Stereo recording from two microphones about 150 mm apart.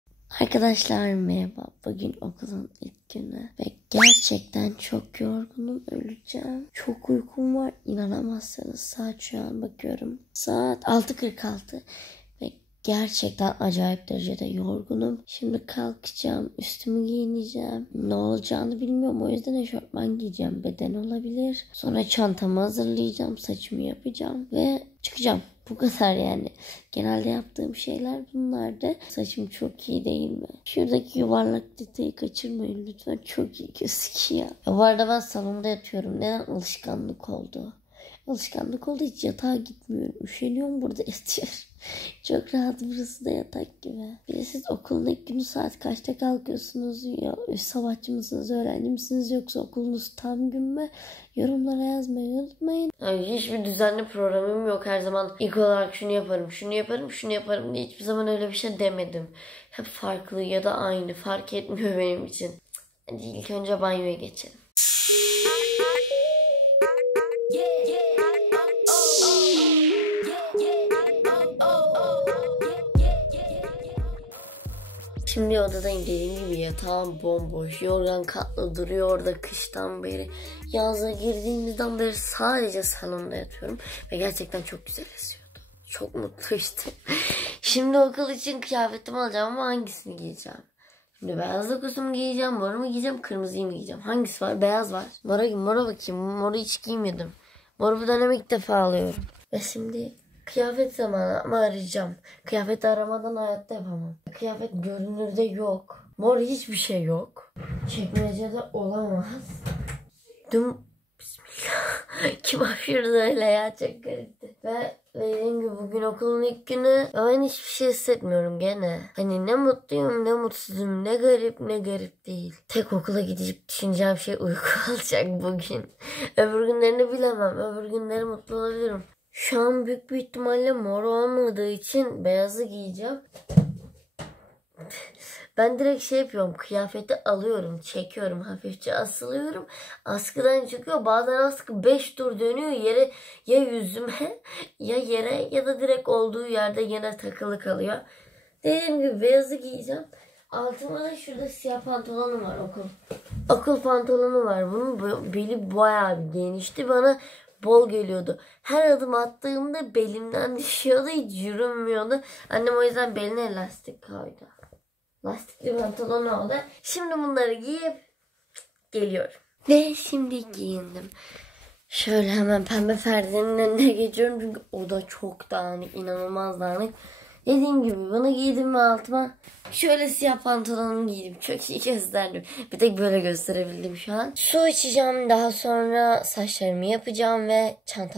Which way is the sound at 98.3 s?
25° left (ahead or behind).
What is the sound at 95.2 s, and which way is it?
Speech, 30° left (ahead or behind).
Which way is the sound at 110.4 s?
Centre (ahead or behind).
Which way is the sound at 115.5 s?
15° right (ahead or behind).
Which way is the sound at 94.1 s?
15° left (ahead or behind).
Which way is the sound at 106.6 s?
10° right (ahead or behind).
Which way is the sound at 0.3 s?
15° left (ahead or behind).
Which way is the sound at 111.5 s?
10° left (ahead or behind).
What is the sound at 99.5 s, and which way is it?
Speech, centre (ahead or behind).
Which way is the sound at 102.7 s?
20° right (ahead or behind).